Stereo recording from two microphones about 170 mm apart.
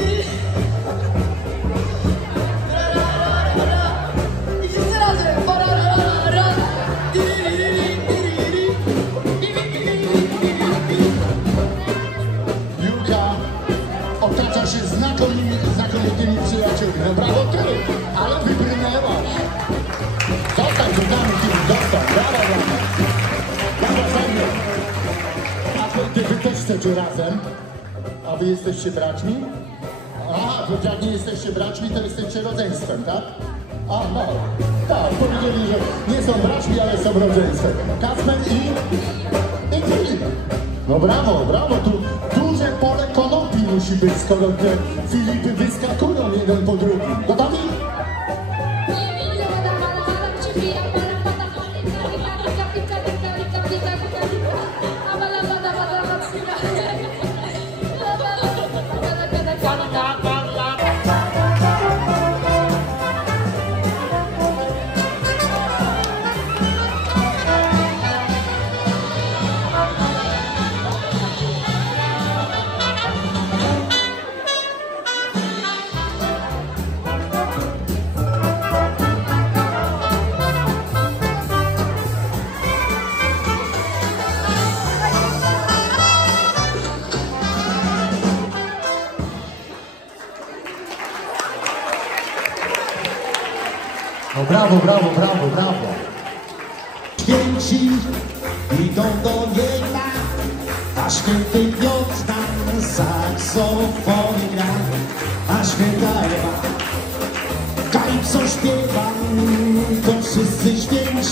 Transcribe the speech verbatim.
Otacza się znakomitymi, znakomitymi przyjaciółmi. No brawo ty, ale wybrnęłaś. Zostań, zostań, zostań. Brawo, brawo. Brawo, fajnie. A ty, wy też chcecie razem? A wy jesteście braćmi? Aha, bo jak nie jesteście braćmi, to jesteście rodzeństwem, tak? Aha, tak, powiedzieli, że nie są braćmi, ale są rodzeństwem. Kacper i... i Filip. No brawo, brawo, tu duże pole konopi musi być, skoro te Filipy wyskakują jeden po drugim. Gotowi? No brawo, brawo, brawo, brawo. Święci idą do nieba, a święty Piotr tam saksofon gra, a święta Ewa tańco śpiewa, to wszyscy święci.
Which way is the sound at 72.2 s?
30° left (ahead or behind).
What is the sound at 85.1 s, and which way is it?
Music, 45° left (ahead or behind).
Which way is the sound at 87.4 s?
20° left (ahead or behind).